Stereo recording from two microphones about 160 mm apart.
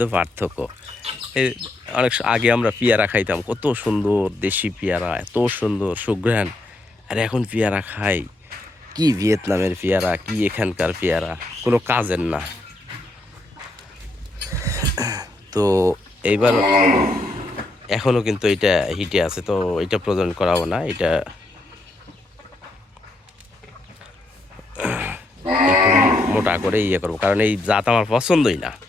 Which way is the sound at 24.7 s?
10° right (ahead or behind).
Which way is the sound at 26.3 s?
10° right (ahead or behind).